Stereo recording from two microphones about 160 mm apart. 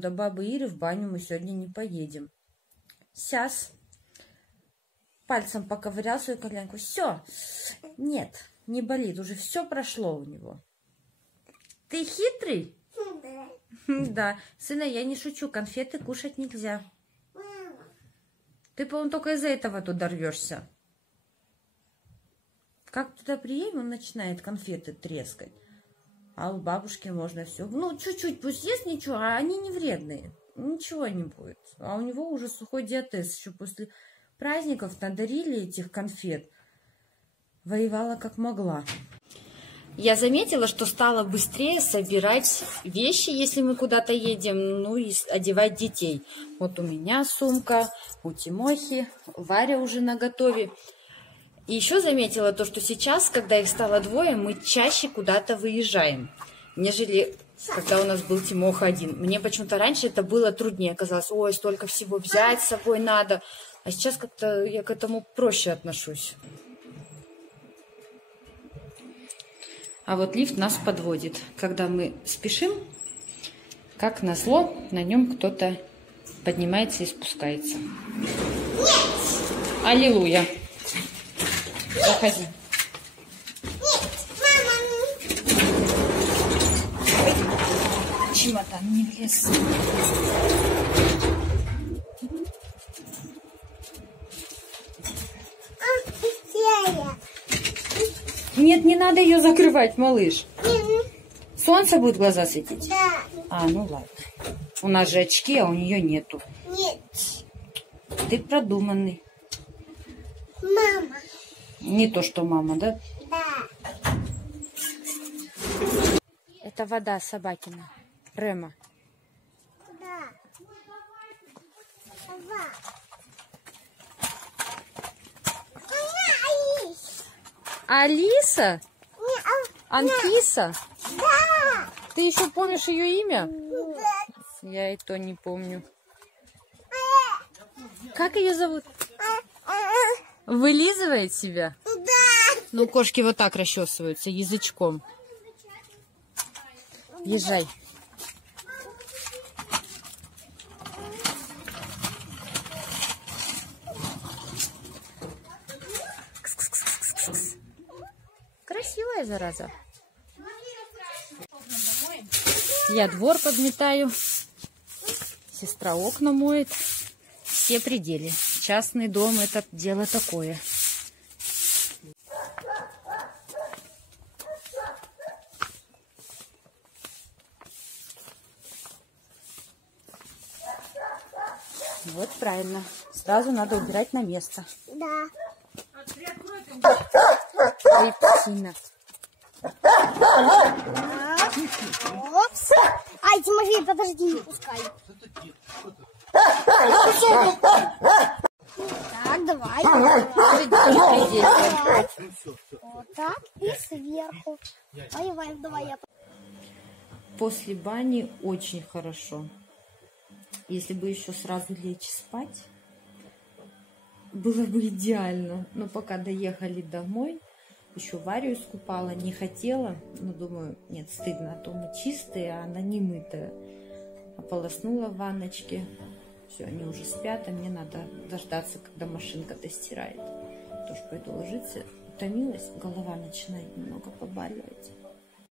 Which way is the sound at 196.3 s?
35° right (ahead or behind).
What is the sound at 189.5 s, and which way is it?
Speech, 25° right (ahead or behind).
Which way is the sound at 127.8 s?
20° left (ahead or behind).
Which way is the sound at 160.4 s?
90° left.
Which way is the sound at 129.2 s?
5° left (ahead or behind).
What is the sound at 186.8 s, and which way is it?
Dog, 15° left (ahead or behind).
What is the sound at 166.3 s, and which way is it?
Speech, 40° right (ahead or behind).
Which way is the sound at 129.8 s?
20° left (ahead or behind).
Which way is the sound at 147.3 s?
25° left (ahead or behind).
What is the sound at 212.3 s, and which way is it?
A woman's voice, 10° left (ahead or behind).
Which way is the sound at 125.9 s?
30° left (ahead or behind).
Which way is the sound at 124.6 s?
Centre (ahead or behind).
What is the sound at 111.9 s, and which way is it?
Speech, 20° right (ahead or behind).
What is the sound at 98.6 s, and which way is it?
A woman's voice, 15° right (ahead or behind).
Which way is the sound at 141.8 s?
90° left.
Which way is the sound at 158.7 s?
20° left (ahead or behind).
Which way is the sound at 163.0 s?
35° right (ahead or behind).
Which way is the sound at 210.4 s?
10° left (ahead or behind).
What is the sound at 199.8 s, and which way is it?
Speech, 25° right (ahead or behind).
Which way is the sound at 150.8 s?
5° left (ahead or behind).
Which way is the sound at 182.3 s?
20° left (ahead or behind).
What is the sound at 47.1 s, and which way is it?
A woman's voice, 30° left (ahead or behind).